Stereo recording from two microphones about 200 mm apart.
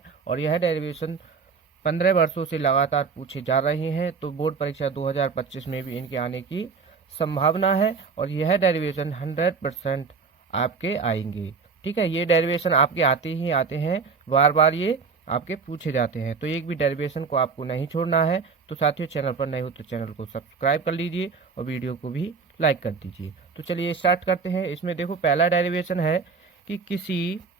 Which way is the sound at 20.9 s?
70° left (ahead or behind).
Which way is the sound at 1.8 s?
45° left (ahead or behind).